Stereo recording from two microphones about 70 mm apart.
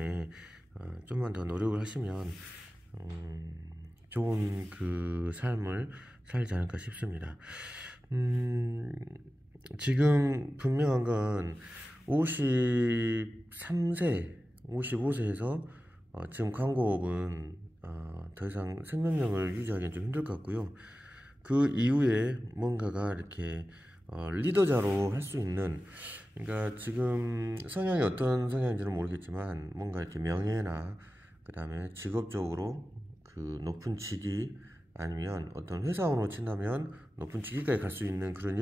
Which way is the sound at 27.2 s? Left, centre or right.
Right.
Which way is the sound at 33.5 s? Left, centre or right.
Right.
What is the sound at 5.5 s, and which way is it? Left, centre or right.
Speech, right.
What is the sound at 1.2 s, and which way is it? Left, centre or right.
Speech, centre.